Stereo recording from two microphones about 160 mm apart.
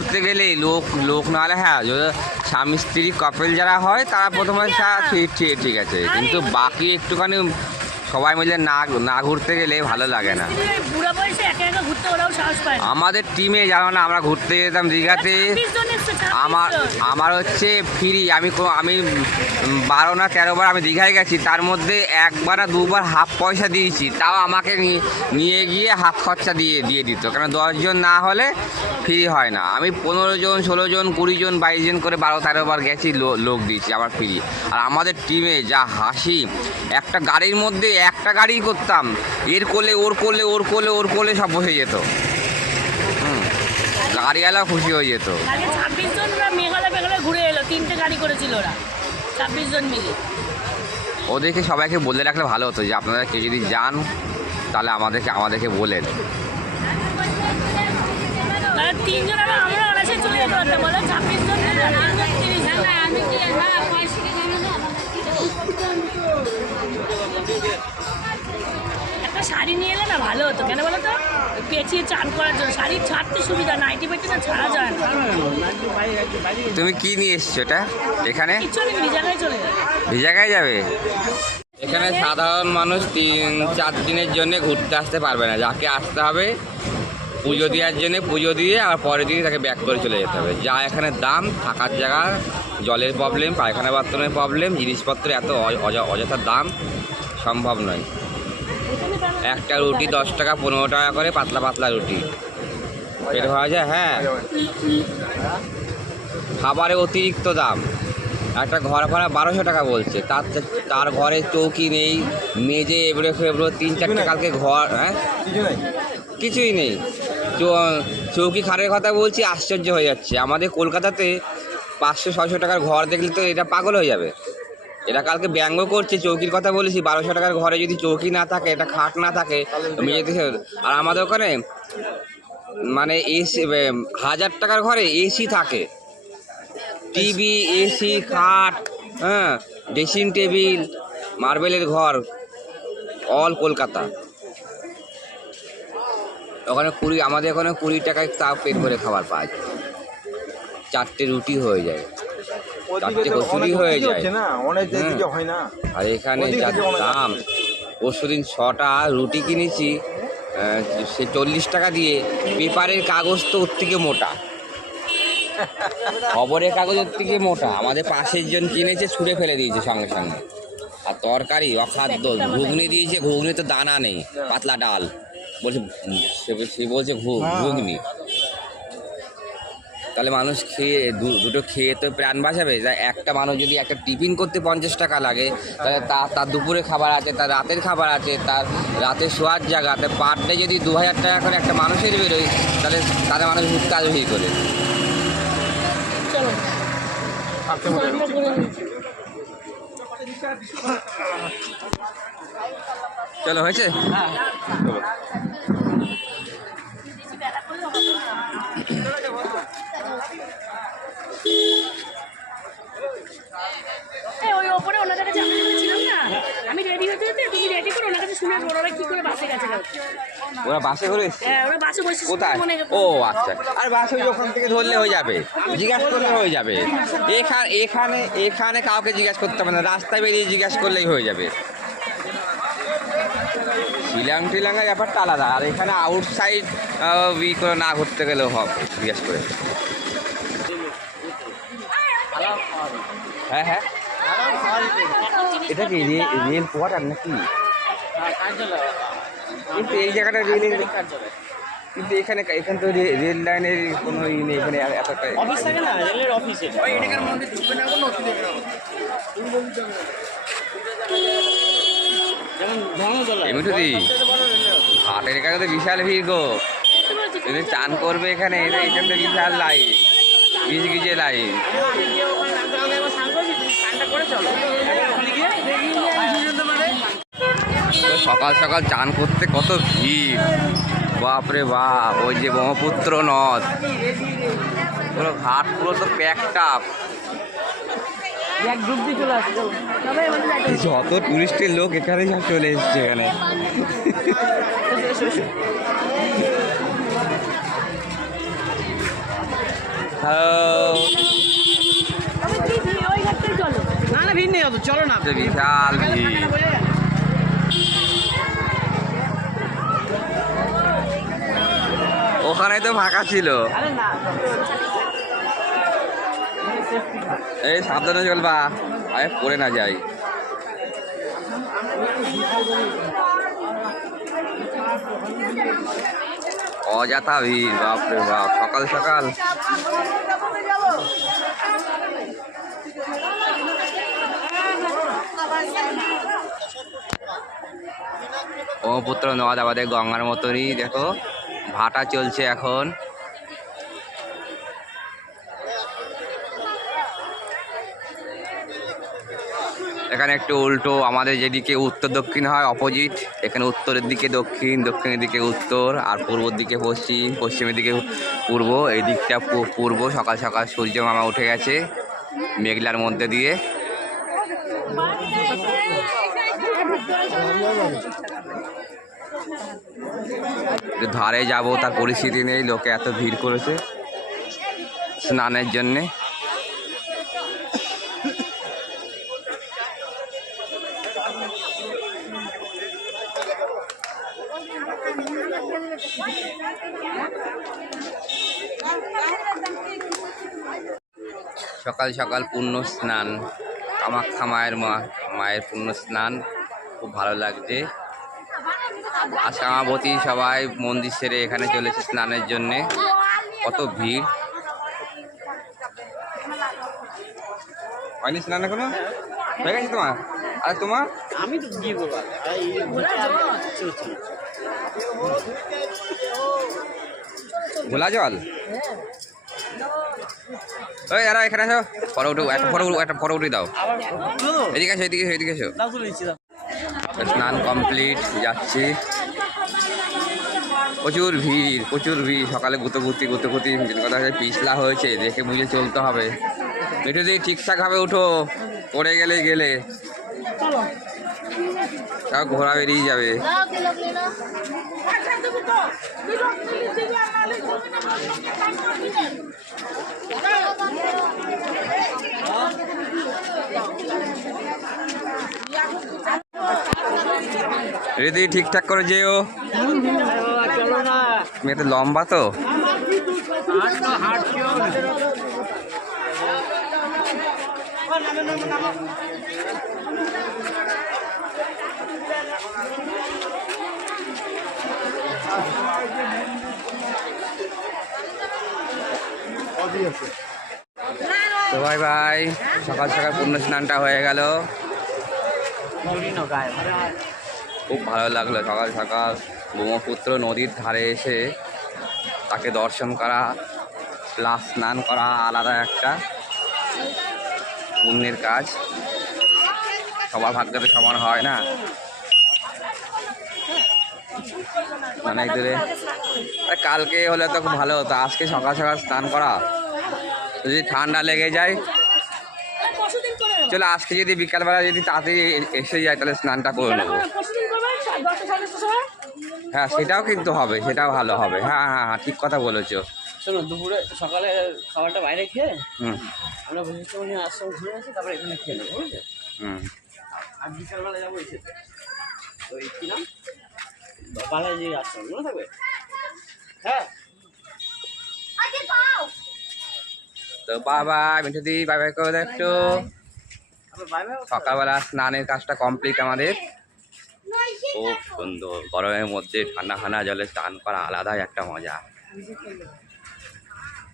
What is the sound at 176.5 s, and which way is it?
A man's voice, 40° left (ahead or behind).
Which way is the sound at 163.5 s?
20° left (ahead or behind).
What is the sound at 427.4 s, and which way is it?
A man's voice, 20° left (ahead or behind).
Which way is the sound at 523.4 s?
30° right (ahead or behind).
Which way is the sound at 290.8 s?
80° left.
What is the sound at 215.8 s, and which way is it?
Music, 75° left (ahead or behind).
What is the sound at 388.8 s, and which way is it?
Chatter, 35° right (ahead or behind).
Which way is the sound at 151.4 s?
20° left (ahead or behind).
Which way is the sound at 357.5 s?
10° left (ahead or behind).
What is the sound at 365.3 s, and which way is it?
Chatter, 50° right (ahead or behind).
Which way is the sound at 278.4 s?
Centre (ahead or behind).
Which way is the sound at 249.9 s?
5° left (ahead or behind).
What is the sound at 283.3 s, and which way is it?
Speech, 15° left (ahead or behind).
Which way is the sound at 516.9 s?
5° left (ahead or behind).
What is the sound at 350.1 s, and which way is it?
Speech, 5° left (ahead or behind).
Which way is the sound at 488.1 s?
5° left (ahead or behind).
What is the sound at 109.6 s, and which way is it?
A man's voice, 25° left (ahead or behind).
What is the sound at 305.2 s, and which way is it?
Speech, 10° left (ahead or behind).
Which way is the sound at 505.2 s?
20° left (ahead or behind).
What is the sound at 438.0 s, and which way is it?
Speech, 35° left (ahead or behind).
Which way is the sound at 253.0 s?
10° left (ahead or behind).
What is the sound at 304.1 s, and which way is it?
Speech, 70° right (ahead or behind).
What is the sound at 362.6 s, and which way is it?
Speech, 5° left (ahead or behind).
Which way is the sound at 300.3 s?
40° left (ahead or behind).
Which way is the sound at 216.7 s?
75° left (ahead or behind).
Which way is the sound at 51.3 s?
20° left (ahead or behind).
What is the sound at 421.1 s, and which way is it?
A man's voice, 5° left (ahead or behind).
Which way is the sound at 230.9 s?
20° left (ahead or behind).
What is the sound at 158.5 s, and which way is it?
Speech, 5° left (ahead or behind).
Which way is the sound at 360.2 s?
Centre (ahead or behind).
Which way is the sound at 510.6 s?
20° left (ahead or behind).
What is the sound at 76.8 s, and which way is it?
Speech, 20° left (ahead or behind).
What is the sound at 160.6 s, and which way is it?
Speech, 35° left (ahead or behind).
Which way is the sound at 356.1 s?
30° left (ahead or behind).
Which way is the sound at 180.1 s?
45° left (ahead or behind).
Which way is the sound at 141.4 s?
5° left (ahead or behind).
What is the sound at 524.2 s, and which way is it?
Speech, 55° right (ahead or behind).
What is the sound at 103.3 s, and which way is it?
Speech, 5° left (ahead or behind).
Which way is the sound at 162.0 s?
30° right (ahead or behind).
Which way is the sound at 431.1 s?
20° left (ahead or behind).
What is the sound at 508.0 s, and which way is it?
Speech, 20° left (ahead or behind).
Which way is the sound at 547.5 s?
40° right (ahead or behind).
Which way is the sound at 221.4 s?
65° left (ahead or behind).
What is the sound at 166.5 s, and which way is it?
A man's voice, 35° left (ahead or behind).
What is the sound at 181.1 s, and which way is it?
A man's voice, 55° left (ahead or behind).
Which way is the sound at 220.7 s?
25° left (ahead or behind).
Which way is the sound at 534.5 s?
45° left (ahead or behind).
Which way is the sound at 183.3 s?
30° left (ahead or behind).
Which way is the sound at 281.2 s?
20° left (ahead or behind).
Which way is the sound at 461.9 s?
30° left (ahead or behind).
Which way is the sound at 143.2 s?
5° left (ahead or behind).